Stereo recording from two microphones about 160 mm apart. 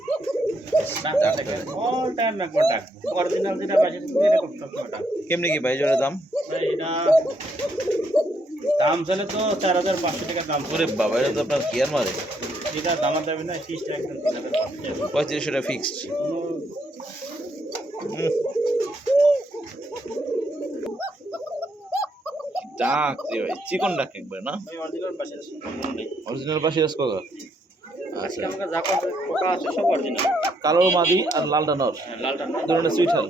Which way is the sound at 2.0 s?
25° right (ahead or behind).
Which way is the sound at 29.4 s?
30° left (ahead or behind).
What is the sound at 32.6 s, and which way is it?
Speech, 25° right (ahead or behind).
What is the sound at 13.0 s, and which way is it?
Speech, 45° right (ahead or behind).